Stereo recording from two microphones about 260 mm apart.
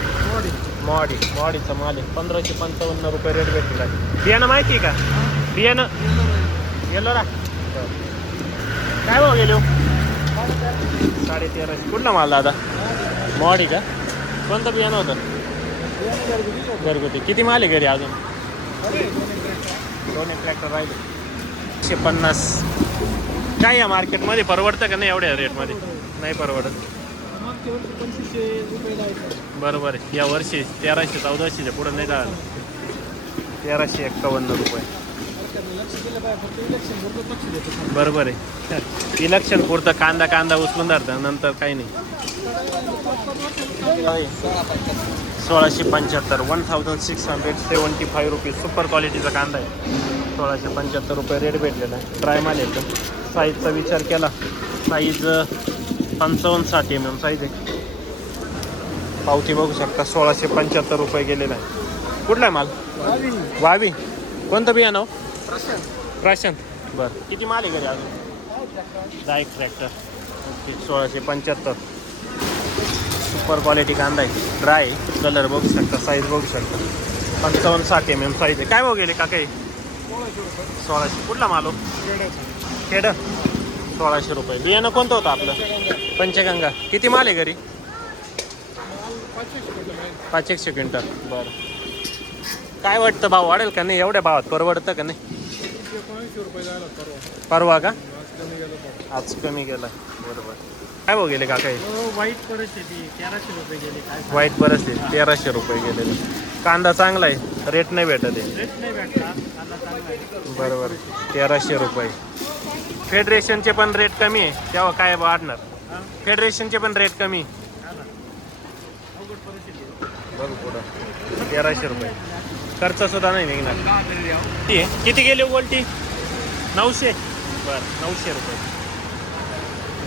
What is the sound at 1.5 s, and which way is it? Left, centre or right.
Speech, centre.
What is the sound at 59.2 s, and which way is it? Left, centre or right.
Speech, centre.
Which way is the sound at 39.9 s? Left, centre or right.
Centre.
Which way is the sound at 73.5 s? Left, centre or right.
Centre.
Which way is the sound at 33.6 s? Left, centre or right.
Centre.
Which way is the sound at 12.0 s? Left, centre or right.
Centre.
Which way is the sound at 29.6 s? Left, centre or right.
Centre.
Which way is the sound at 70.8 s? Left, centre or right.
Centre.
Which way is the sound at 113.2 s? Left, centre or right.
Centre.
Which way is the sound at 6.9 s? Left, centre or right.
Centre.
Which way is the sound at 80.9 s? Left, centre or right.
Centre.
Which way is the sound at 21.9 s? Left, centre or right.
Centre.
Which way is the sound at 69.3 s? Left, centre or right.
Left.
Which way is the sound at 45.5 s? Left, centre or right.
Centre.